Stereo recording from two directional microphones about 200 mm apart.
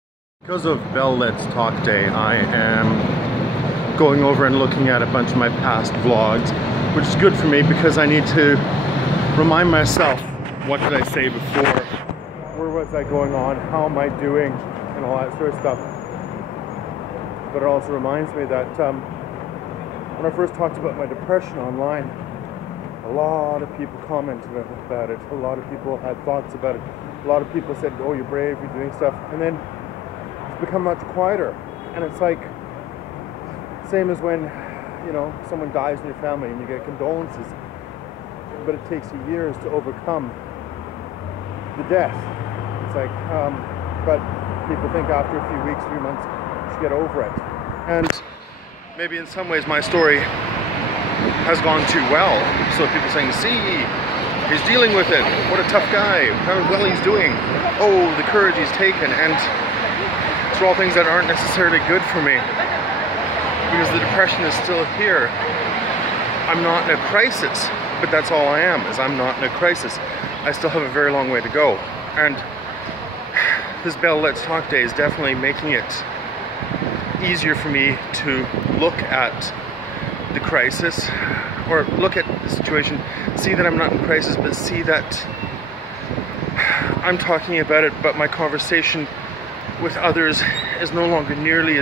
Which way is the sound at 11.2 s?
70° left (ahead or behind).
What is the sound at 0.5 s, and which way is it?
Speech, 25° left (ahead or behind).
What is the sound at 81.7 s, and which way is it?
Speech, 10° left (ahead or behind).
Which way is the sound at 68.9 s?
5° left (ahead or behind).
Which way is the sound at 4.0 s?
15° left (ahead or behind).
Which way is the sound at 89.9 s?
10° left (ahead or behind).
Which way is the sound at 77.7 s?
10° left (ahead or behind).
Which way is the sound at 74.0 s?
10° left (ahead or behind).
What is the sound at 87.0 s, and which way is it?
Speech, 10° left (ahead or behind).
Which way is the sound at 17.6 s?
5° right (ahead or behind).